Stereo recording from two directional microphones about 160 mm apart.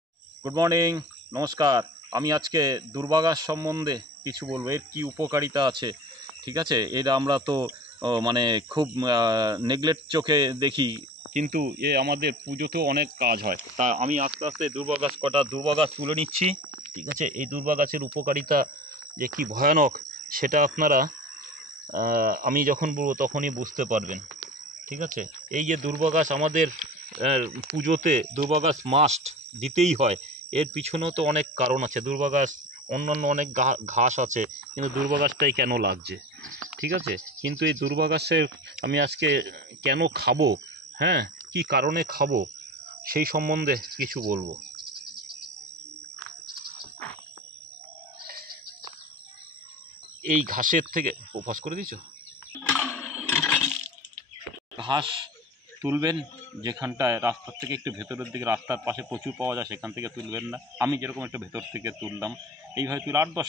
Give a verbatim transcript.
Good morning नमस्कार। आमी आज के दूर्वा गाछ सम्बन्धे किछु बोलबो, एर कि उपकारिता आछे। ठीक आछे, एर आमरा तो माने खूब नेगलेक्ट चोखे देखी, किन्तु ए आमादेर पुजोतेও अनेक काज हय। ता आमी आस्ते आस्ते दूर्वा गाछ कटा दूर्वा गाछ तुले निচ্ছি। ठीक आछे, এই दूर्वा गाछेर उपकारिता जे कि भयानक সেটা আপনারা আমি যখন বলবো তখনই বুঝতে পারবেন। ঠিক আছে, এই যে दूर्वा गाछ আমাদের পুজোতে दूर्वा गाछ মাস্ট দিতেই হয়, এর পিছনেও তো অনেক কারণ আছে। दूर्वा गाछ অন্যান্য অনেক ঘাস আছে, কিন্তু दूर्वा গাছটাই কেন লাগছে? ঠিক আছে, কিন্তু এই दूर्वा গাছের আমি আজকে কেন খাবো, হ্যাঁ কি কারণে খাবো সেই সম্বন্ধে কিছু বলবো। এই ঘাসের থেকে ফোকাস করে দিছো, ঘাস তুলবেন যেখানটায় রাস্তার থেকে একটু ভেতরের দিকে, রাস্তার পাশে প্রচুর পাওয়া যায় সেখান থেকে তুলবেন না। আমি যেরকম একটু ভেতর থেকে তুললাম, এইভাবে তুলে আট দশ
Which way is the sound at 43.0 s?
65° right (ahead or behind).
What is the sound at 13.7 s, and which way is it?
Speech, 50° right (ahead or behind).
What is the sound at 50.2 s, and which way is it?
Speech, 55° right (ahead or behind).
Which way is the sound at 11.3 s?
55° right (ahead or behind).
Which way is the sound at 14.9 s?
35° right (ahead or behind).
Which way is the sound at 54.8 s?
30° right (ahead or behind).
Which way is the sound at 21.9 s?
65° right (ahead or behind).